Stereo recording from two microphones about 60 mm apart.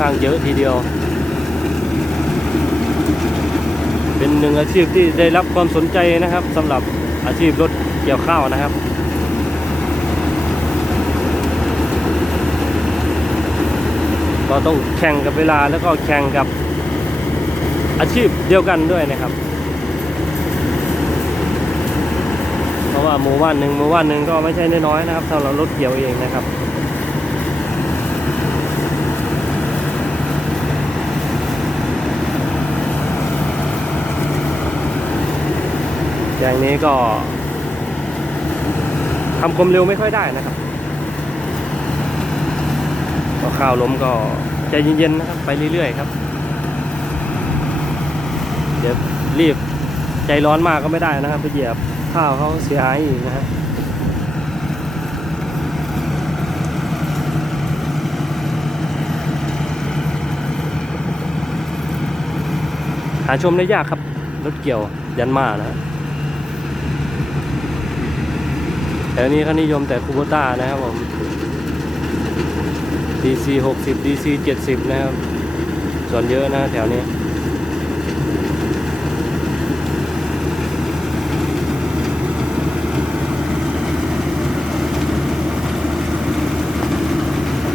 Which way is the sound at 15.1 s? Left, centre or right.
Centre.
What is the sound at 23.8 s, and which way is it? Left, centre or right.
Speech, centre.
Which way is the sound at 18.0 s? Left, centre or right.
Centre.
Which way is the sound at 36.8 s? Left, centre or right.
Right.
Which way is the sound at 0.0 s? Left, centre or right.
Centre.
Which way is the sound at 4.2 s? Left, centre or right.
Centre.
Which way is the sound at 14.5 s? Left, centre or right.
Centre.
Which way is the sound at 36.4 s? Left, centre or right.
Right.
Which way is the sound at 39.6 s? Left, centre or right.
Right.